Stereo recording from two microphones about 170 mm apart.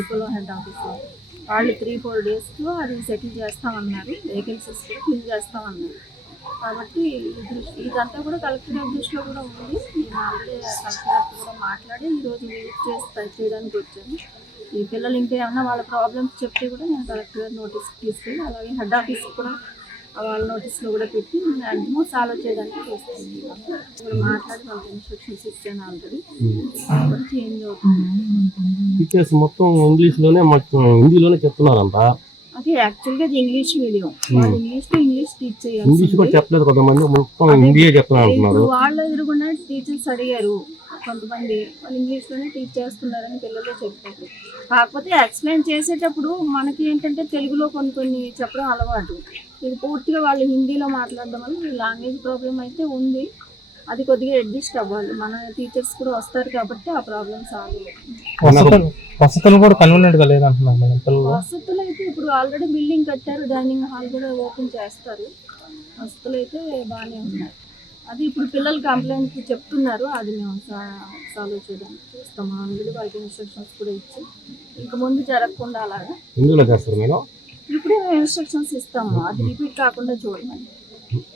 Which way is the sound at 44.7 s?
10° right (ahead or behind).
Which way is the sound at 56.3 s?
5° right (ahead or behind).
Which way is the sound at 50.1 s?
10° right (ahead or behind).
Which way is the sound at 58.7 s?
45° left (ahead or behind).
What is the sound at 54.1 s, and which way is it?
Speech, 10° right (ahead or behind).